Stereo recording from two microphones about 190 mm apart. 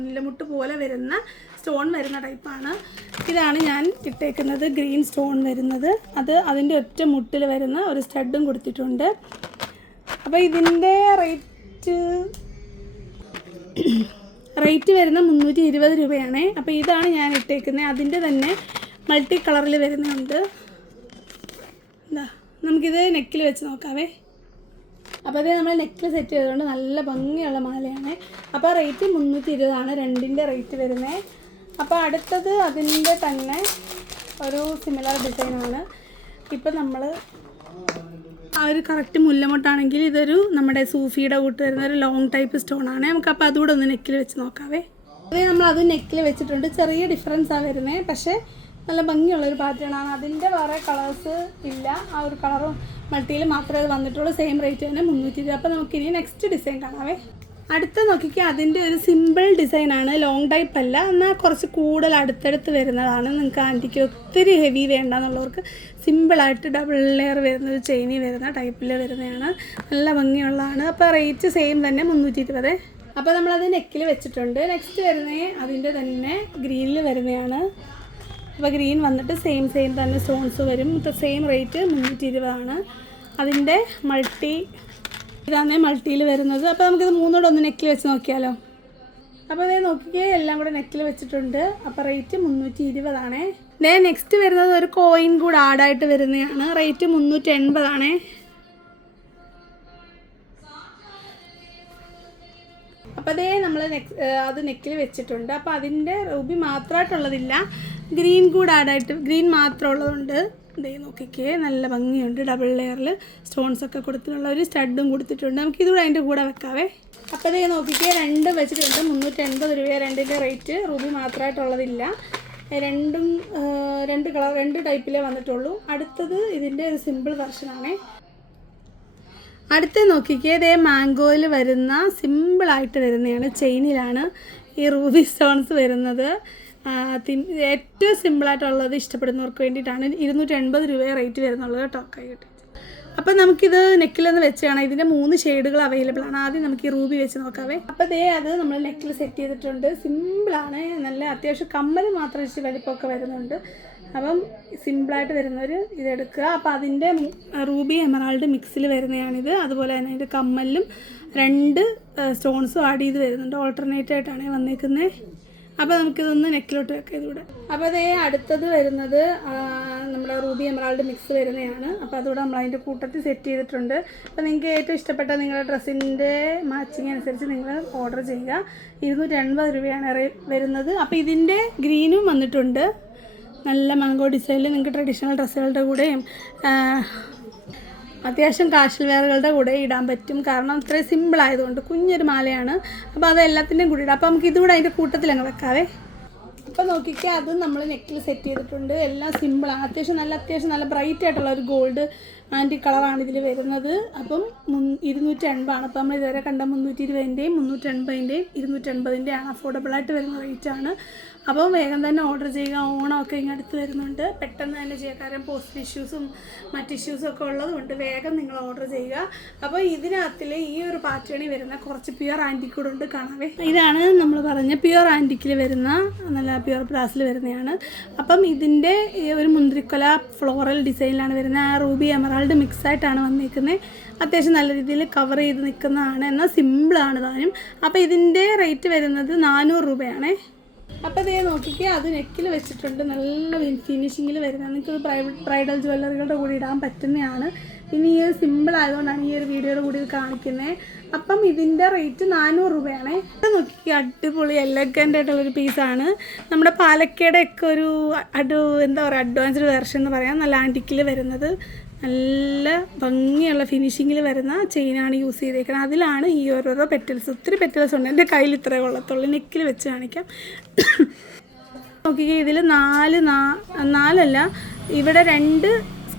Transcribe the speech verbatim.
നിലമുട്ട് പോലെ വരുന്ന സ്റ്റോൺ വരുന്ന ടൈപ്പാണ്. ഇതാണ് ഞാൻ ഇട്ടേക്കുന്നത്, ഗ്രീൻ സ്റ്റോൺ വരുന്നത്. അത് അതിൻ്റെ ഒറ്റ മുട്ടിൽ വരുന്ന ഒരു സ്റ്റഡും കൊടുത്തിട്ടുണ്ട്. അപ്പോൾ ഇതിൻ്റെ റേറ്റ് റേറ്റ് വരുന്ന മുന്നൂറ്റി ഇരുപത് രൂപയാണ്. അപ്പോൾ ഇതാണ് ഞാൻ ഇട്ടേക്കുന്നത്. അതിൻ്റെ തന്നെ മൾട്ടി കളറിൽ വരുന്നുണ്ട്. എന്താ നമുക്കിത് നെക്കിൽ വെച്ച് നോക്കാവേ. അപ്പോൾ അത് നമ്മൾ നെക്കിൽ സെറ്റ് ചെയ്തുകൊണ്ട് നല്ല ഭംഗിയുള്ള മാലയാണ്. അപ്പോൾ റേറ്റ് മുന്നൂറ്റി ഇരുപതാണ് രണ്ടിൻ്റെ റേറ്റ് വരുന്നത്. അപ്പോൾ അടുത്തത് അതിൻ്റെ തന്നെ ഒരു സിമിലർ ഡിസൈനാണ്. ഇപ്പം നമ്മൾ ആ ഒരു കറക്റ്റ് മുല്ലമുട്ടാണെങ്കിൽ ഇതൊരു നമ്മുടെ സൂഫിയുടെ കൂട്ട് വരുന്ന ഒരു ലോങ് ടൈപ്പ് സ്റ്റോണാണ്. നമുക്കപ്പോൾ അതുകൂടെ ഒന്ന് നെക്കിൽ വെച്ച് നോക്കാവേ. അതേ നമ്മൾ അത് നെക്കിൽ വെച്ചിട്ടുണ്ട്. ചെറിയ ഡിഫറൻസാണ് വരുന്നത്, പക്ഷേ നല്ല ഭംഗിയുള്ളൊരു പാറ്റേണാണ്. അതിൻ്റെ വേറെ കളേഴ്സ് ഇല്ല, ആ ഒരു കളറും മൾട്ടിയിൽ മാത്രമേ അത് വന്നിട്ടുള്ളൂ. സെയിം റേറ്റ് തന്നെ മുന്നൂറ്റി ഇരുപത്. അപ്പോൾ നമുക്കിനി നെക്സ്റ്റ് ഡിസൈൻ കാണാവേ. അടുത്ത നോക്കിക്കുക, അതിൻ്റെ ഒരു സിമ്പിൾ ഡിസൈനാണ്, ലോങ് ടൈപ്പ് അല്ല, എന്നാൽ കുറച്ച് കൂടുതൽ അടുത്തടുത്ത് വരുന്നതാണ്. നിങ്ങൾക്ക് ആൻറ്റിക്ക് ഒത്തിരി ഹെവി വേണ്ടെന്നുള്ളവർക്ക് സിമ്പിളായിട്ട് ഡബിൾ ലെയർ വരുന്ന ഒരു ചെയിനി വരുന്ന ടൈപ്പിൽ വരുന്നതാണ്. നല്ല ഭംഗിയുള്ളതാണ്. അപ്പോൾ റേറ്റ് സെയിം തന്നെ മുന്നൂറ്റി ഇരുപത്. അപ്പോൾ നമ്മളത് നെക്കിൽ വെച്ചിട്ടുണ്ട്. നെക്സ്റ്റ് വരുന്നത് അതിൻ്റെ തന്നെ ഗ്രീനിൽ വരുന്നതാണ്. അപ്പോൾ ഗ്രീൻ വന്നിട്ട് സെയിം സെയിം തന്നെ സ്റ്റോൺസ് വരും. സെയിം റേറ്റ് മുന്നൂറ്റി ഇരുപതാണ്. അതിൻ്റെ മൾട്ടി ഇതാണ് മൾട്ടിയിൽ വരുന്നത്. അപ്പോൾ നമുക്കിത് മൂന്നോടെ ഒന്ന് നെക്കിൽ വെച്ച് നോക്കിയാലോ. അപ്പോൾ അതേ നോക്കിക്കേ, എല്ലാം കൂടെ നെക്കിൽ വെച്ചിട്ടുണ്ട്. അപ്പോൾ റേറ്റ് മുന്നൂറ്റി ഇരുപതാണേ. ദേ നെക്സ്റ്റ് വരുന്നത് ഒരു കോയിൻ കൂടെ ആഡായിട്ട് വരുന്നതാണ്. റേറ്റ് മുന്നൂറ്റി എൺപതാണേ. അപ്പോൾ അതേ നമ്മൾ നെക്ക് അത് നെക്കിൽ വെച്ചിട്ടുണ്ട്. അപ്പോൾ അതിൻ്റെ റൂബി മാത്രമായിട്ടുള്ളതില്ല, ഗ്രീൻ കൂടെ ആഡായിട്ട് ഗ്രീൻ മാത്രമുള്ളതുണ്ട്. ഇതേ നോക്കിക്കേ, നല്ല ഭംഗിയുണ്ട്. ഡബിൾ ലെയറിൽ സ്റ്റോൺസൊക്കെ കൊടുത്തിട്ടുള്ള ഒരു സ്റ്റഡും കൊടുത്തിട്ടുണ്ട്. നമുക്കിതുകൂടെ അതിൻ്റെ കൂടെ വെക്കാവേ. അപ്പോൾ ഇതേ നോക്കിക്കേ, രണ്ടും വെച്ചിട്ടുണ്ട്. മുന്നൂറ്റി എൺപത് രൂപ രണ്ടിൻ്റെ റേറ്റ്. റൂബി മാത്രമായിട്ടുള്ളതില്ല, രണ്ടും രണ്ട് കളർ രണ്ട് ടൈപ്പിലേ വന്നിട്ടുള്ളൂ. അടുത്തത് ഇതിൻ്റെ ഒരു സിമ്പിൾ വെർഷനാണേ. അടുത്ത നോക്കിക്കേ, ഇതേ മാംഗോയിൽ വരുന്ന സിമ്പിളായിട്ട് വരുന്നതാണ്. ചെയിനിലാണ് ഈ റൂബി സ്റ്റോൺസ് വരുന്നത്. ഏറ്റവും സിമ്പിളായിട്ടുള്ളത് ഇഷ്ടപ്പെടുന്നവർക്ക് വേണ്ടിയിട്ടാണ്. ഇരുന്നൂറ്റി എൺപത് രൂപ റേറ്റ് വരുന്നുള്ളൂ കേട്ടോ. കൈ കിട്ടി. അപ്പം നമുക്കിത് നെക്കിലൊന്ന് വെച്ച് കാണാം. ഇതിൻ്റെ മൂന്ന് ഷെയ്ഡുകൾ അവൈലബിൾ ആണ്. ആദ്യം നമുക്ക് ഈ റൂബി വെച്ച് നോക്കാവേ. അപ്പോൾ ദേ അത് നമ്മൾ നെക്കിൽ സെറ്റ് ചെയ്തിട്ടുണ്ട്. സിമ്പിളാണ്, നല്ല അത്യാവശ്യം കമ്മൽ മാത്രം ഇച്ചിരി വലിപ്പമൊക്കെ വരുന്നുണ്ട്. അപ്പം സിമ്പിളായിട്ട് വരുന്നവർ ഇതെടുക്കുക. അപ്പോൾ അതിൻ്റെ റൂബി എമറാൾഡ് മിക്സിൽ വരുന്നതാണിത്. അതുപോലെ തന്നെ അതിൻ്റെ കമ്മലിലും രണ്ട് സ്റ്റോൺസും ആഡ് ചെയ്ത് വരുന്നുണ്ട്. ഓൾട്ടർനേറ്റ് ആയിട്ടാണ് വന്നേക്കുന്നത്. അപ്പോൾ നമുക്കിതൊന്ന് നെക്കിലോട്ട് വെക്കാം ഇതുകൂടെ. അപ്പോൾ അതേ അടുത്തത് വരുന്നത് നമ്മുടെ റൂബി എമറാൾഡ് മിക്സ് വരുന്നതാണ്. അപ്പോൾ അതുകൂടെ നമ്മൾ അതിൻ്റെ കൂട്ടത്തിൽ സെറ്റ് ചെയ്തിട്ടുണ്ട്. അപ്പോൾ നിങ്ങൾക്ക് ഏറ്റവും ഇഷ്ടപ്പെട്ട നിങ്ങളുടെ ഡ്രസ്സിൻ്റെ മാച്ചിങ് അനുസരിച്ച് നിങ്ങൾ ഓർഡർ ചെയ്യുക. ഇരുന്നൂറ്റി എൺപത് രൂപയാണ് വരുന്നത്. അപ്പോൾ ഇതിൻ്റെ ഗ്രീനും വന്നിട്ടുണ്ട്. നല്ല മാംഗോ ഡിസൈനിൽ നിങ്ങൾക്ക് ട്രഡീഷണൽ ഡ്രസ്സുകളുടെ കൂടെയും അത്യാവശ്യം കാഷ്വൽ വെയറുകളുടെ കൂടെ ഇടാൻ പറ്റും. കാരണം അത്രയും സിമ്പിളായതുകൊണ്ട് കുഞ്ഞൊരു മാലയാണ്. അപ്പോൾ അത് എല്ലാത്തിൻ്റെയും കൂടി ഇടാം. അപ്പോൾ നമുക്ക് ഇതുകൂടെ അതിൻ്റെ കൂട്ടത്തിൽ അങ്ങ് വെക്കാവേ. അപ്പോൾ നോക്കിക്കുക, അതും നമ്മൾ നെക്കിൽ സെറ്റ് ചെയ്തിട്ടുണ്ട്. എല്ലാം സിമ്പിളാണ്. അത്യാവശ്യം നല്ല അത്യാവശ്യം നല്ല ബ്രൈറ്റ് ആയിട്ടുള്ള ഒരു ഗോൾഡ് ആൻറ്റി കളറാണ് ഇതിൽ വരുന്നത്. അപ്പം ഇരുന്നൂറ്റി എൺപതാണ്. അപ്പോൾ നമ്മൾ ഇതുവരെ കണ്ട മുന്നൂറ്റി ഇരുപതിൻ്റെയും മുന്നൂറ്റി എൺപതിൻ്റെയും ഇരുന്നൂറ്റി എൺപതിൻ്റെയാണ് അഫോർഡബിളായിട്ട് വരുന്ന റേറ്റാണ്. അപ്പോൾ വേഗം തന്നെ ഓർഡർ ചെയ്യുക. ഓണമൊക്കെ ഇങ്ങനെ അടുത്ത് വരുന്നുണ്ട്. പെട്ടെന്ന് തന്നെ ചെയ്യുക. കാരണം പോസ്റ്റ് ഇഷ്യൂസും മറ്റ് ഇഷ്യൂസും ഒക്കെ ഉള്ളതുകൊണ്ട് വേഗം നിങ്ങൾ ഓർഡർ ചെയ്യുക. അപ്പോൾ ഇതിനകത്തിൽ ഈ ഒരു പാറ്റേണിൽ വരുന്ന കുറച്ച് പ്യുവർ ആൻറ്റിക് കൂടെ ഉണ്ട്, കാണാവേ. ഇതാണ് നമ്മൾ പറഞ്ഞ പ്യുവർ ആൻറ്റിക്കിൽ വരുന്ന നല്ല പ്യുവർ ബ്രാസിൽ വരുന്നതാണ്. അപ്പം ഇതിൻ്റെ ഒരു മുന്തിരിക്കൊല ഫ്ലോറൽ ഡിസൈനിലാണ് വരുന്നത്. ആ റൂബി എമറാൾഡ് മിക്സായിട്ടാണ് വന്നിരിക്കുന്നത്. അത്യാവശ്യം നല്ല രീതിയിൽ കവർ ചെയ്ത് നിൽക്കുന്നതാണ്, എന്നാൽ സിമ്പിളാണ് താനും. അപ്പോൾ ഇതിൻ്റെ റേറ്റ് വരുന്നത് നാനൂറ് രൂപയാണേ. അപ്പോൾ ഇതേ നോക്കിക്കുക, അത് നെക്കിൽ വെച്ചിട്ടുണ്ട്. നല്ല ഫിനിഷിങ്ങിൽ വരുന്നത്. നിങ്ങൾക്ക് പ്രൈവറ്റ് ബ്രൈഡൽ ജ്വല്ലറികളുടെ കൂടി ഇടാൻ പറ്റുന്നതാണ്. പിന്നെ ഈ ഒരു സിമ്പിൾ ആയതുകൊണ്ടാണ് ഈ ഒരു വീഡിയോയുടെ കൂടി ഇത് കാണിക്കുന്നത്. അപ്പം ഇതിൻ്റെ റേറ്റ് നാനൂറ് രൂപയാണേ. ഇത് നോക്കിക്കുക, അടിപൊളി എലഗൻ്റ് ആയിട്ടുള്ളൊരു പീസാണ്. നമ്മുടെ പാലക്കയുടെ ഒക്കെ ഒരു അഡ് എന്താ പറയുക അഡ്വാൻസ്ഡ് വെർഷൻ എന്ന് പറയാം. നല്ല ആൻറ്റിക്കിൽ വരുന്നത്, നല്ല ഭംഗിയുള്ള ഫിനിഷിങ്ങിൽ വരുന്ന ചെയിനാണ് യൂസ് ചെയ്തേക്കുന്നത്. അതിലാണ് ഈ ഓരോരോ പെറ്റൽസ്, ഒത്തിരി പെറ്റൽസ് ഉണ്ട്. എൻ്റെ കയ്യിൽ ഇത്രേ കൊള്ളത്തുള്ളൂ. നെക്കിൽ വെച്ച് കാണിക്കാം. നോക്കിക്കുക, ഇതിൽ നാല് നാലല്ല ഇവിടെ രണ്ട്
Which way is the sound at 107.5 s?
45° left (ahead or behind).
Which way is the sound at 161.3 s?
45° left (ahead or behind).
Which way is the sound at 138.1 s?
45° left (ahead or behind).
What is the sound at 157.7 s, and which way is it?
A woman's voice, 45° left (ahead or behind).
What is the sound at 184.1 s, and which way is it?
A woman's voice, 35° left (ahead or behind).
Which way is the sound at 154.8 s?
10° left (ahead or behind).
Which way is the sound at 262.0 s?
70° left (ahead or behind).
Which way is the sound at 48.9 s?
25° right (ahead or behind).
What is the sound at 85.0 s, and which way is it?
Speech, 30° left (ahead or behind).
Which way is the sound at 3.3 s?
50° left (ahead or behind).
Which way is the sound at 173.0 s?
10° left (ahead or behind).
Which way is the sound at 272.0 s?
70° left (ahead or behind).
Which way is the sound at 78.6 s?
35° left (ahead or behind).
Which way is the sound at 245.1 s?
20° left (ahead or behind).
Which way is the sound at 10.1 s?
35° left (ahead or behind).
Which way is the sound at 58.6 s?
50° left (ahead or behind).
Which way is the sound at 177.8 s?
Centre (ahead or behind).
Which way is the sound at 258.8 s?
65° left (ahead or behind).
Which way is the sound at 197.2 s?
20° right (ahead or behind).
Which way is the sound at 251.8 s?
15° left (ahead or behind).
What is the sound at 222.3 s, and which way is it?
Speech, 70° right (ahead or behind).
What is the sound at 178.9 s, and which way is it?
A woman's voice, 15° right (ahead or behind).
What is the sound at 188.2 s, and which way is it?
A woman's voice, 45° left (ahead or behind).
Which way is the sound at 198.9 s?
30° left (ahead or behind).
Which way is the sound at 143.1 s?
55° left (ahead or behind).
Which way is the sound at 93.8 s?
50° left (ahead or behind).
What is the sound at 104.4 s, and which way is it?
Speech, 10° right (ahead or behind).